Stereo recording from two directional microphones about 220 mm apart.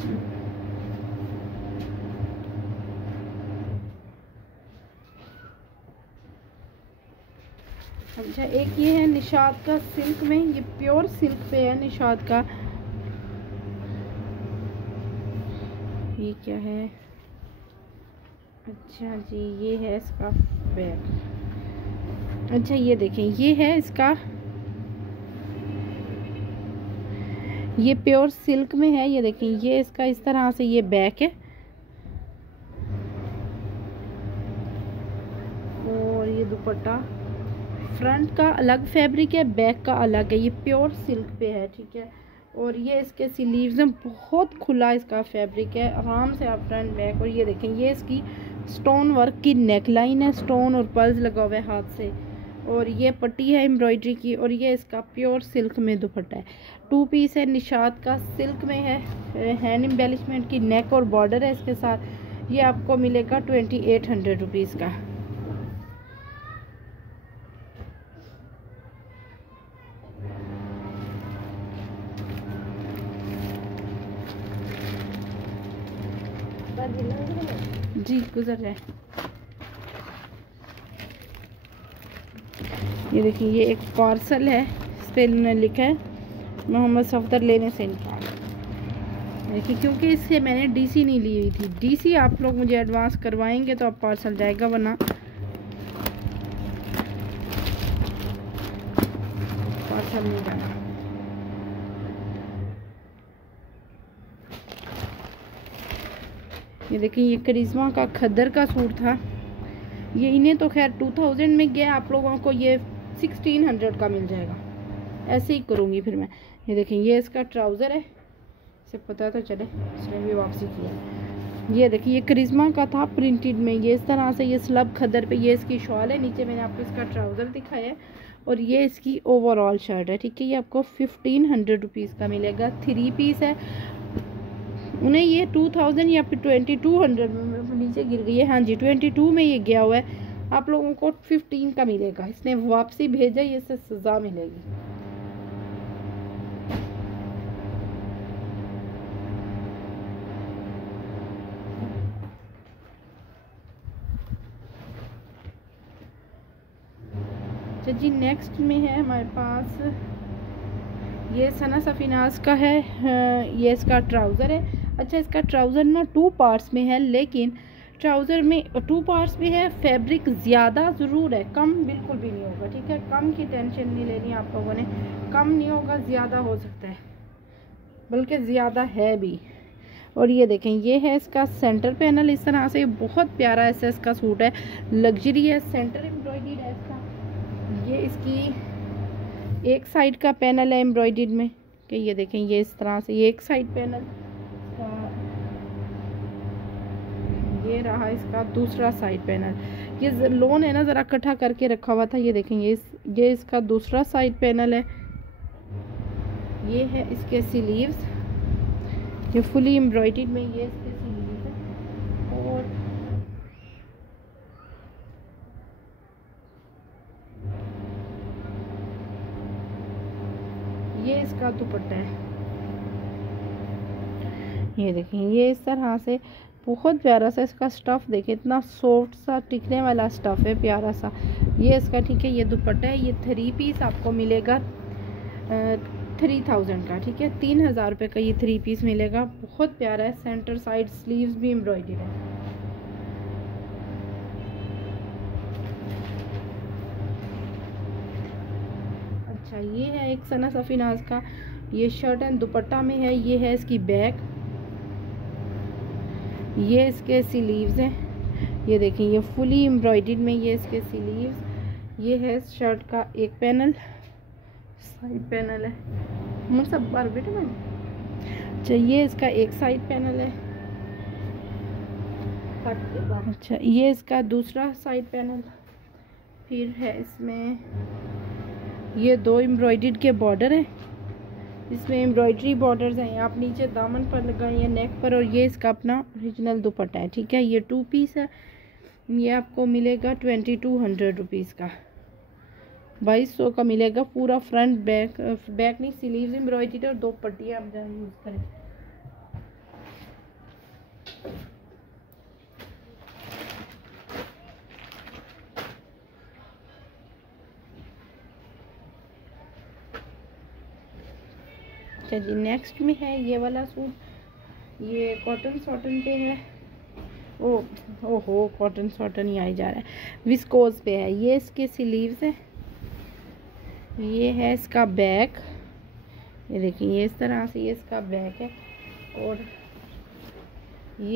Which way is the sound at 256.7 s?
45° right (ahead or behind).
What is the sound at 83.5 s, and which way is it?
A woman's voice, 30° right (ahead or behind).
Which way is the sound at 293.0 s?
30° right (ahead or behind).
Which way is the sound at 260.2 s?
45° right (ahead or behind).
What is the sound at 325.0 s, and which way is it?
Speech, 20° right (ahead or behind).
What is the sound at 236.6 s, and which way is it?
A woman's voice, 50° right (ahead or behind).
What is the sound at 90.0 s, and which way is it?
Speech, 50° right (ahead or behind).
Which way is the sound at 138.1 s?
45° right (ahead or behind).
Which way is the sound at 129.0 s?
25° right (ahead or behind).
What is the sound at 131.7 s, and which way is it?
Speech, 40° right (ahead or behind).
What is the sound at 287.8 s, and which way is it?
A woman's voice, 55° right (ahead or behind).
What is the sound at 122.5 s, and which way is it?
A woman's voice, 20° right (ahead or behind).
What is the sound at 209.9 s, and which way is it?
A woman's voice, 45° right (ahead or behind).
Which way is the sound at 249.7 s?
50° right (ahead or behind).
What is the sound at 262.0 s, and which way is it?
A woman's voice, 50° right (ahead or behind).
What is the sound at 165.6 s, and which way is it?
A woman's voice, 30° right (ahead or behind).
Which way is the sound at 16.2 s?
50° right (ahead or behind).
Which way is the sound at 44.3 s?
25° right (ahead or behind).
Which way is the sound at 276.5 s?
50° right (ahead or behind).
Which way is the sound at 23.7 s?
40° right (ahead or behind).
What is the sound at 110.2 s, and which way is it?
Speech, 40° right (ahead or behind).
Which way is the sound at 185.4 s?
45° right (ahead or behind).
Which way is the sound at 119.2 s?
50° right (ahead or behind).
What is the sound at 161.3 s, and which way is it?
A woman's voice, 50° right (ahead or behind).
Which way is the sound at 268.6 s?
25° right (ahead or behind).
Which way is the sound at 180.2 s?
15° right (ahead or behind).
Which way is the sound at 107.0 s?
40° right (ahead or behind).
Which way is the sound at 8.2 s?
50° right (ahead or behind).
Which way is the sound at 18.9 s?
45° right (ahead or behind).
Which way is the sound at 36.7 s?
50° right (ahead or behind).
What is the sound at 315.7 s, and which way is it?
Speech, 45° right (ahead or behind).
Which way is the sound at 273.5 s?
30° right (ahead or behind).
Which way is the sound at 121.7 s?
40° right (ahead or behind).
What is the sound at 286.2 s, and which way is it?
Speech, 20° right (ahead or behind).